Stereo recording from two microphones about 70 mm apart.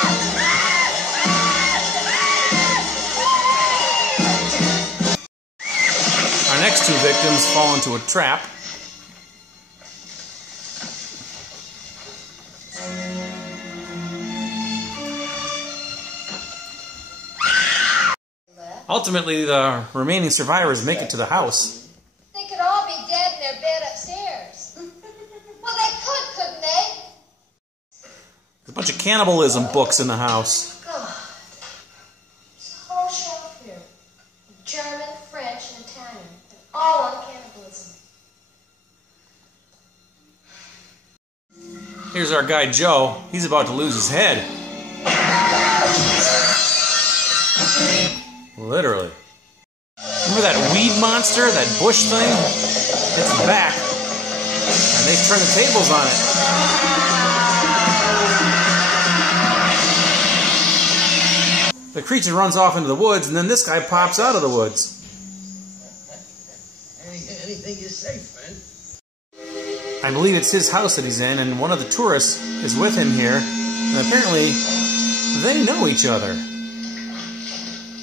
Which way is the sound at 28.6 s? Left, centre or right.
Right.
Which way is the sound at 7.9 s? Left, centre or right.
Right.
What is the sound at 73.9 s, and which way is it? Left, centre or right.
Speech, right.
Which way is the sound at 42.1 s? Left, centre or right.
Centre.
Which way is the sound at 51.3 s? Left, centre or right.
Right.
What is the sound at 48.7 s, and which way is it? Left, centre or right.
Speech, right.